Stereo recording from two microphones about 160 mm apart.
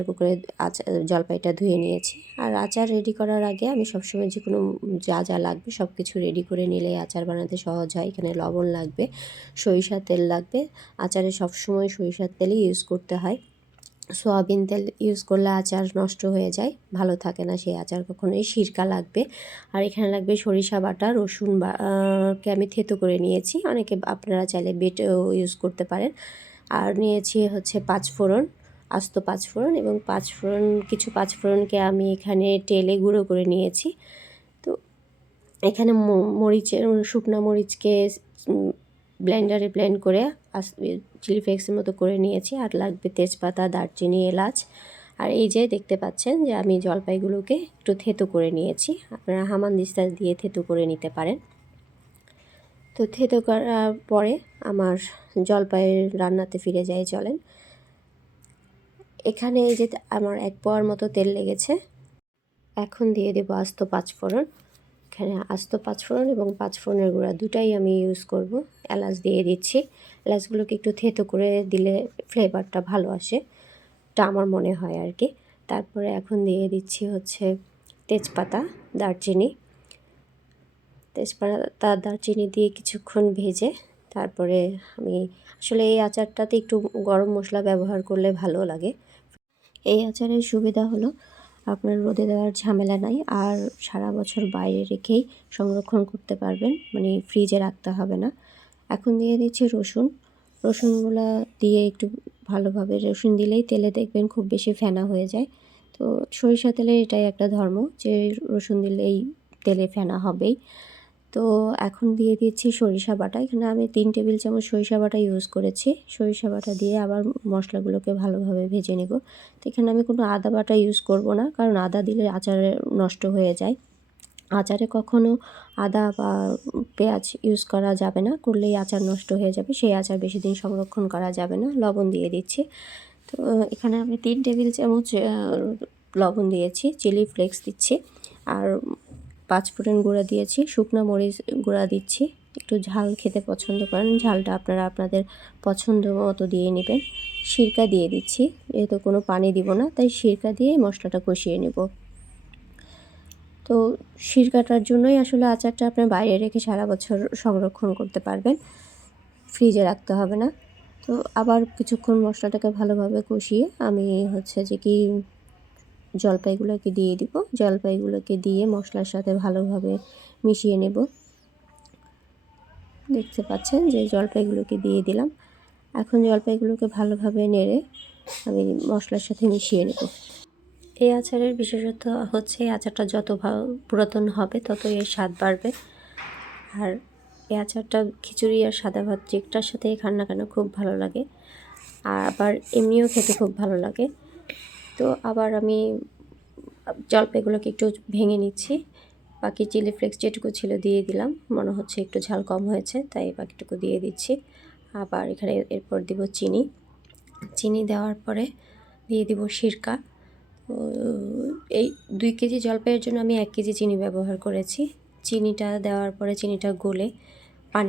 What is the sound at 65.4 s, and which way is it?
A woman's voice, 15° right (ahead or behind).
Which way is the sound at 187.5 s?
10° right (ahead or behind).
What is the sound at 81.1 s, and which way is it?
Speech, 15° right (ahead or behind).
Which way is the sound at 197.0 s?
5° right (ahead or behind).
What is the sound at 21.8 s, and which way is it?
Speech, 10° right (ahead or behind).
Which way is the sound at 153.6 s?
15° right (ahead or behind).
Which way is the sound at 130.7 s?
10° right (ahead or behind).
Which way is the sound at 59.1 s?
20° right (ahead or behind).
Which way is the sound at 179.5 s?
30° right (ahead or behind).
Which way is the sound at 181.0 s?
10° right (ahead or behind).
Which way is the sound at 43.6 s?
15° right (ahead or behind).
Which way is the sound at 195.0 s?
5° right (ahead or behind).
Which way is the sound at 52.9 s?
10° right (ahead or behind).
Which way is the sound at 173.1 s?
20° right (ahead or behind).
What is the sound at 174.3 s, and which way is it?
Speech, 15° right (ahead or behind).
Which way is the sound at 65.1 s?
15° right (ahead or behind).